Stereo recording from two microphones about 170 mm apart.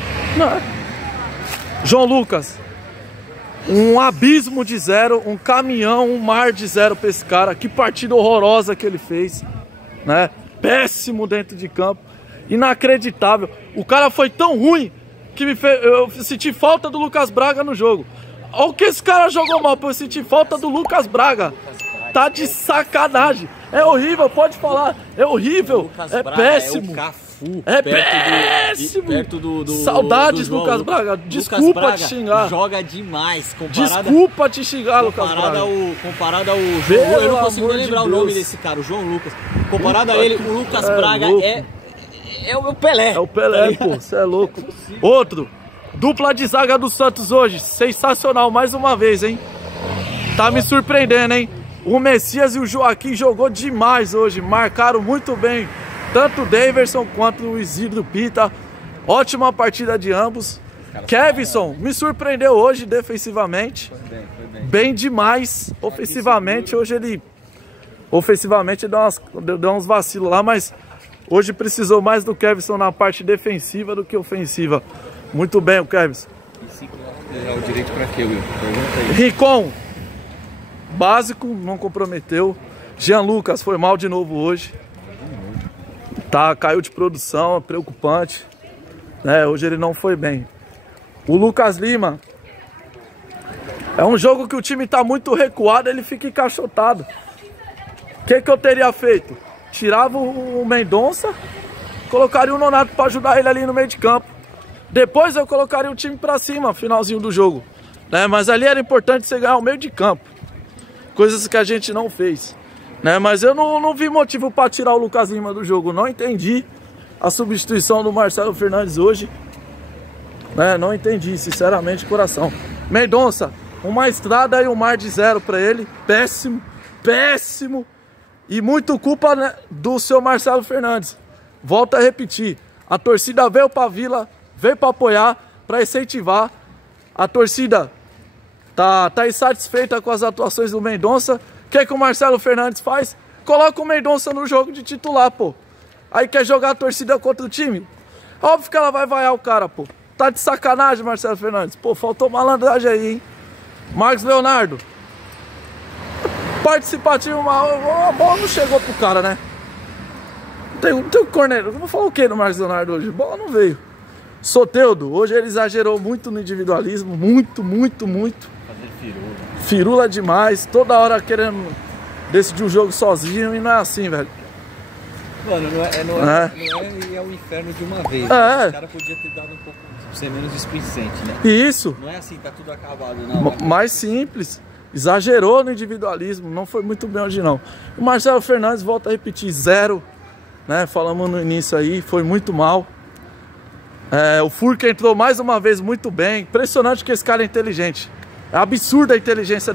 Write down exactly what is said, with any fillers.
Não. João Lucas, um abismo de zero, um caminhão, um mar de zero pra esse cara. Que partida horrorosa que ele fez, né? Péssimo dentro de campo, inacreditável. O cara foi tão ruim que me fez, eu senti falta do Lucas Braga no jogo. Olha o que esse cara jogou mal, eu senti falta do Lucas Braga. Tá de sacanagem. É horrível, pode falar. É horrível, é péssimo. É péssimo! Do, perto do, do, Saudades, do Lucas Braga. Desculpa Lucas Braga te xingar. Joga demais. Comparada, Desculpa te xingar, Lucas Braga. Ao, comparado ao João, eu não consigo nem lembrar de o nome desse cara, o João Lucas. Comparado Puta a ele, o Lucas é Braga é, é o Pelé. É o Pelé, pô. Você é louco. Outro. Dupla de zaga do Santos hoje. Sensacional, mais uma vez, hein? Tá me surpreendendo, hein? O Messias e o Joaquim jogou demais hoje. Marcaram muito bem. Tanto o Daverson quanto o Isidro Pita. Ótima partida de ambos. Kevson me surpreendeu hoje defensivamente. Foi bem, foi bem. bem demais. Ofensivamente, hoje ele... Ofensivamente deu, umas, deu uns vacilos lá, mas hoje precisou mais do Kevson na parte defensiva do que ofensiva. Muito bem o Kevson. E se é o direito pra quê, Will? Pergunta aí. Ricon, básico, não comprometeu. Jean Lucas foi mal de novo hoje. Tá, caiu de produção, preocupante. É, hoje ele não foi bem. O Lucas Lima. É um jogo que o time tá muito recuado, ele fica encaixotado. O que que eu teria feito? Tirava o Mendonça, colocaria o Nonato para ajudar ele ali no meio de campo. Depois eu colocaria o time para cima, finalzinho do jogo. Né? Mas ali era importante você ganhar o meio de campo. Coisas que a gente não fez. Né? Mas eu não, não vi motivo para tirar o Lucas Lima do jogo. Não entendi a substituição do Marcelo Fernandes hoje. Né? Não entendi, sinceramente, coração. Mendonça, uma estrada e um mar de zero para ele. Péssimo, péssimo. E muito culpa, né, do seu Marcelo Fernandes. Volto a repetir. A torcida veio para a Vila, veio para apoiar, para incentivar. A torcida tá, tá insatisfeita com as atuações do Mendonça. O que que o Marcelo Fernandes faz? Coloca o Mendonça no jogo de titular, pô. Aí quer jogar a torcida contra o time? Óbvio que ela vai vaiar o cara, pô. Tá de sacanagem, Marcelo Fernandes. Pô, faltou malandragem aí, hein? Marcos Leonardo. Participativo, uma, a bola não chegou pro cara, né? Tem, tem o Cornélio. Vou falar o que no Marcos Leonardo hoje? A bola não veio. Soteldo, hoje ele exagerou muito no individualismo. Muito, muito, muito. Fazer firula. Firula demais. Toda hora querendo decidir o jogo sozinho. E não é assim, velho. Mano, não é, não é, é. Não é, é o inferno de uma vez. É. O cara podia ter dado um pouco, ser menos displicente, né? Isso. Não é assim, tá tudo acabado, não. Mais simples. Exagerou no individualismo. Não foi muito bem hoje, não. O Marcelo Fernandes, volta a repetir, zero. Né? Falamos no início aí, foi muito mal. É, o Furca entrou mais uma vez muito bem. Impressionante que esse cara é inteligente. É absurda a inteligência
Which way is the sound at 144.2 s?
5° left (ahead or behind).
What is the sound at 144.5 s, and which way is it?
A man's voice, 25° left (ahead or behind).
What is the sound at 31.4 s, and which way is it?
Speech, 35° left (ahead or behind).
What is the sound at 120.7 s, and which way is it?
Speech, 15° left (ahead or behind).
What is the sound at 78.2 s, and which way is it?
Speech, 80° left.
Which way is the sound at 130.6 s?
10° left (ahead or behind).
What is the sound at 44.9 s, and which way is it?
Speech, centre (ahead or behind).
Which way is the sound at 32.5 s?
30° left (ahead or behind).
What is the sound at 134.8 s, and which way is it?
A man's voice, 30° left (ahead or behind).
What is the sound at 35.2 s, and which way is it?
Speech, 40° left (ahead or behind).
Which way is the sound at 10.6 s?
5° left (ahead or behind).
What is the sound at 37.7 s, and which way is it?
Speech, 30° left (ahead or behind).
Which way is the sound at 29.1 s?
30° left (ahead or behind).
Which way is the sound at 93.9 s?
10° left (ahead or behind).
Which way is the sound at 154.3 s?
25° left (ahead or behind).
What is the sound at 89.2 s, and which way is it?
Speech, 5° left (ahead or behind).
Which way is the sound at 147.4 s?
20° left (ahead or behind).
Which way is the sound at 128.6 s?
Centre (ahead or behind).